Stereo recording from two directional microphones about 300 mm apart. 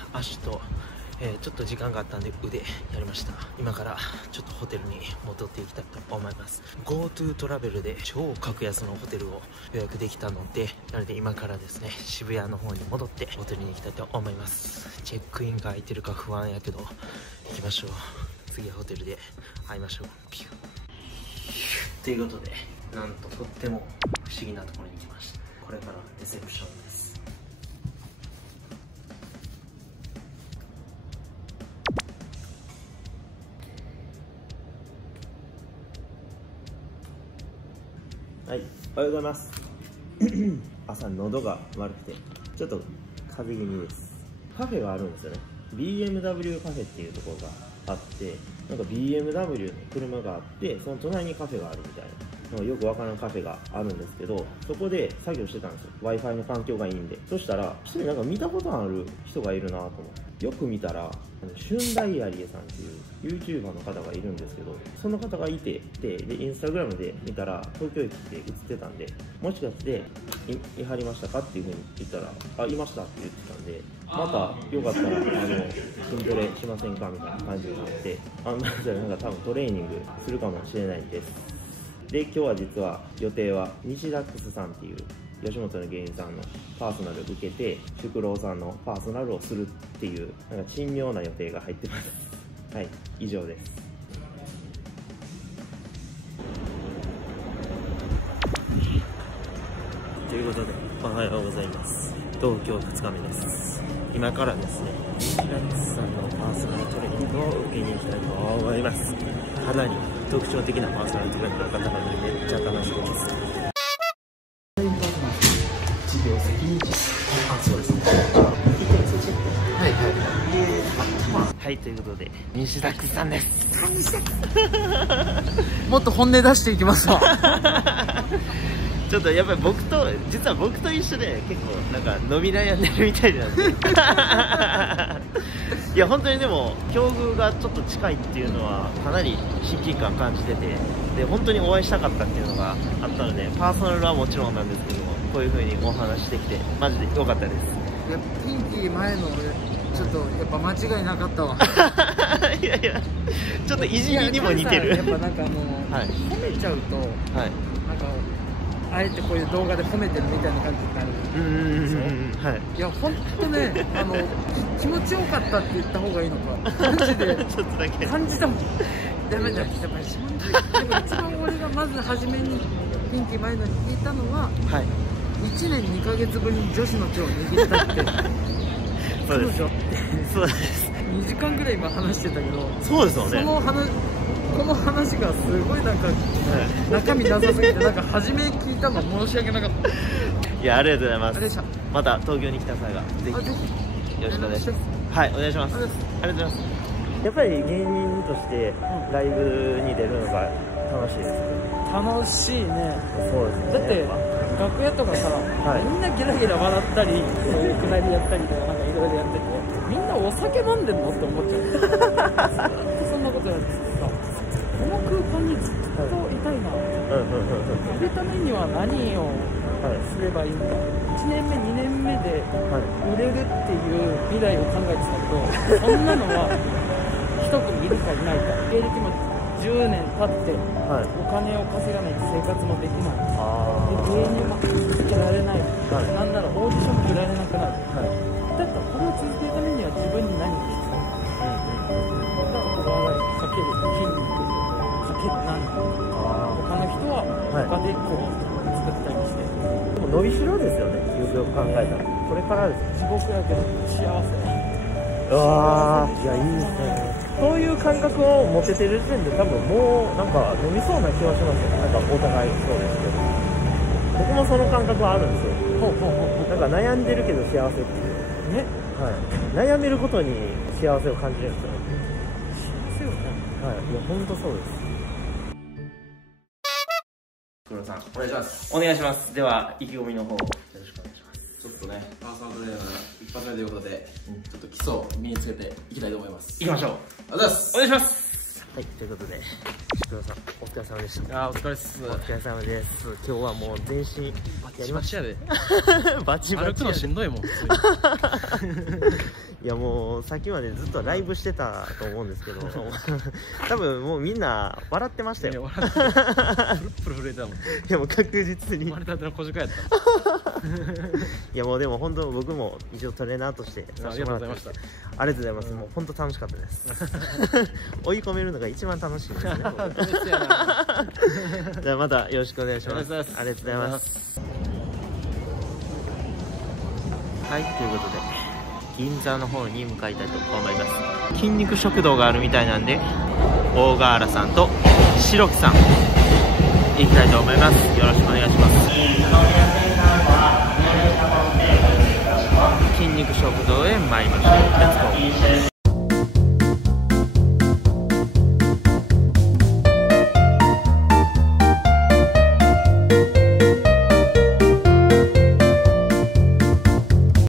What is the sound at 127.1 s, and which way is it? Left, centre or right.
Speech, centre.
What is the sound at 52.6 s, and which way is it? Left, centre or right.
Speech, centre.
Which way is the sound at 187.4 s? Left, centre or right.
Centre.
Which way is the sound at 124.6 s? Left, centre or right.
Centre.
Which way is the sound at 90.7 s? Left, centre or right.
Centre.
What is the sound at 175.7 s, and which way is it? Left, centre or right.
Speech, centre.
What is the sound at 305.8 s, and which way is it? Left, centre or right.
Speech, centre.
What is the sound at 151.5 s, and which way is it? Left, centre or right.
Speech, centre.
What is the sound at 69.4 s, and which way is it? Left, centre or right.
Speech, centre.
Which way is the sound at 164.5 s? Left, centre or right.
Centre.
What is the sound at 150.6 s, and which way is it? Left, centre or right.
Speech, centre.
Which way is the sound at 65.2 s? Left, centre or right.
Centre.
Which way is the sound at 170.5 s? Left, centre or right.
Centre.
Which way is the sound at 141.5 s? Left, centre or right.
Centre.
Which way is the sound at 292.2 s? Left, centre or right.
Centre.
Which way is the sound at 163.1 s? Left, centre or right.
Centre.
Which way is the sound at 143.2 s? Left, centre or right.
Centre.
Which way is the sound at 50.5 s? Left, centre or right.
Centre.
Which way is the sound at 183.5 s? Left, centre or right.
Centre.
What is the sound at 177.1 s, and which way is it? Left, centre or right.
Speech, centre.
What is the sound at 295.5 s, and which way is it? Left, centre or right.
Speech, centre.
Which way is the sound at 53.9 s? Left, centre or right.
Centre.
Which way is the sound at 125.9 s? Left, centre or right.
Centre.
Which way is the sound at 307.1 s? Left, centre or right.
Centre.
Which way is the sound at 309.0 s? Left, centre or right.
Centre.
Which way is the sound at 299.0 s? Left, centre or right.
Centre.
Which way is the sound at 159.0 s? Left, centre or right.
Centre.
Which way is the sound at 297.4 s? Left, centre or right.
Centre.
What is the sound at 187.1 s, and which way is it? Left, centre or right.
Speech, centre.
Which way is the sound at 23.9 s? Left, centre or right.
Centre.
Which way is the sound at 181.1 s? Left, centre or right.
Centre.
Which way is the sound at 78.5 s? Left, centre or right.
Centre.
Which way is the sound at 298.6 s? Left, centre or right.
Centre.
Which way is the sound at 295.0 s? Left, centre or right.
Centre.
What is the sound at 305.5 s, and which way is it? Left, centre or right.
Speech, centre.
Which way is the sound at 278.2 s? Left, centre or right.
Centre.